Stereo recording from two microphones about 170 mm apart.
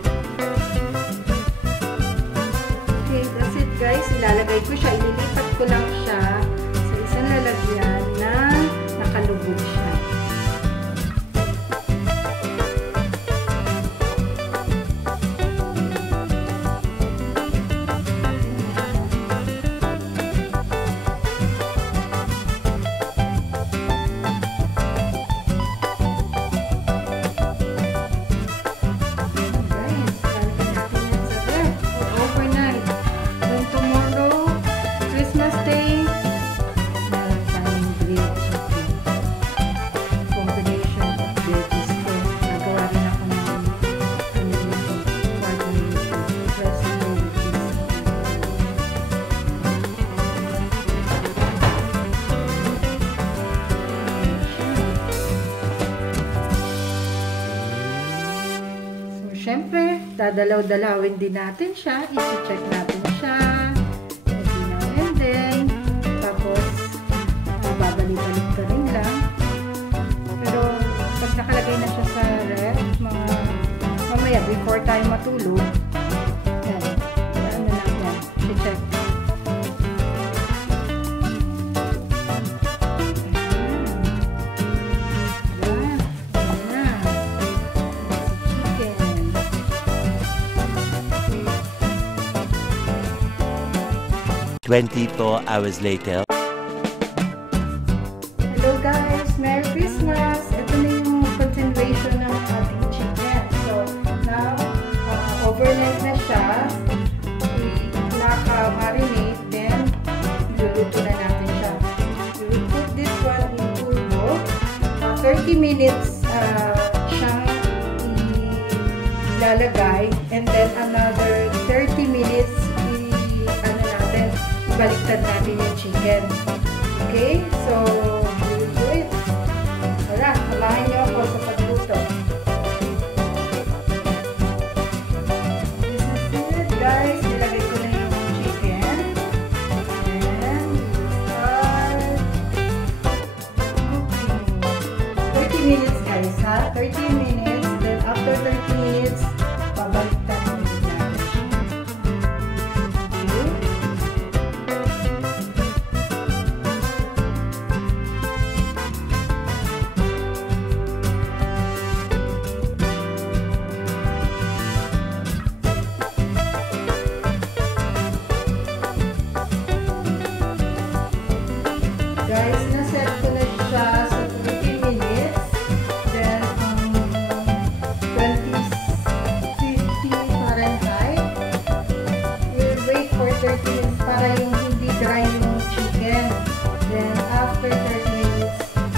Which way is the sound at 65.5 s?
Centre (ahead or behind).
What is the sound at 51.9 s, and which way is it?
Music, centre (ahead or behind).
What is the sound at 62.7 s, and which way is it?
Music, centre (ahead or behind).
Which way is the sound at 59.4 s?
70° right (ahead or behind).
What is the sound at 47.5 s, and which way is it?
Music, centre (ahead or behind).